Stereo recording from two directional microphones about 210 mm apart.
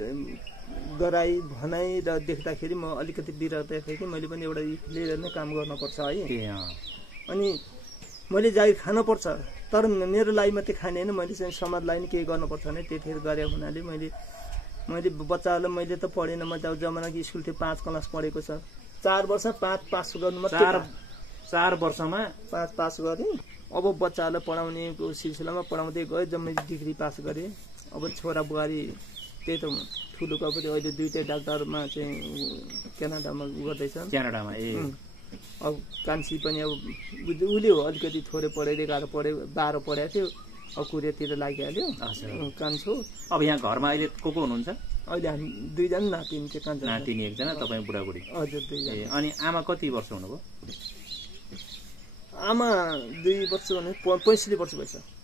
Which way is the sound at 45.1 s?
15° left (ahead or behind).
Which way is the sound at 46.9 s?
15° right (ahead or behind).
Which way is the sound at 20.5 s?
10° right (ahead or behind).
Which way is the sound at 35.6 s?
15° left (ahead or behind).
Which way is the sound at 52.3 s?
15° left (ahead or behind).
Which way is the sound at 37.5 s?
15° left (ahead or behind).